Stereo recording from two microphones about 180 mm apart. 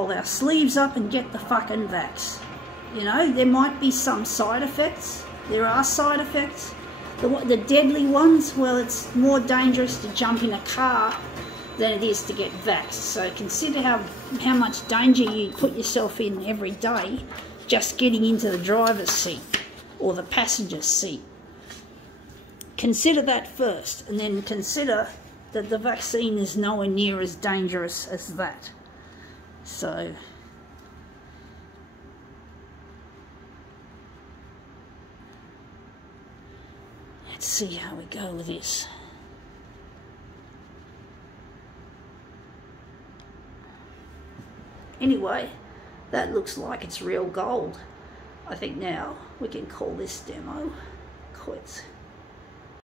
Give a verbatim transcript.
our sleeves up and get the fucking vax. You know, there might be some side effects. There are side effects. The, the deadly ones, well, it's more dangerous to jump in a car than it is to get vaxxed. So consider how, how much danger you put yourself in every day just getting into the driver's seat or the passenger's seat. Consider that first, and then consider that the vaccine is nowhere near as dangerous as that. So let's see how we go with this. Anyway, that looks like it's real gold. I think now we can call this demo quits.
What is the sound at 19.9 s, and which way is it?
A woman's voice, 25° left (ahead or behind).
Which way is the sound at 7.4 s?
25° left (ahead or behind).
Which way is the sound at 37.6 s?
20° left (ahead or behind).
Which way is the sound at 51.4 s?
Centre (ahead or behind).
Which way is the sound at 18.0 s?
25° left (ahead or behind).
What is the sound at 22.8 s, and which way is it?
A woman's voice, 45° left (ahead or behind).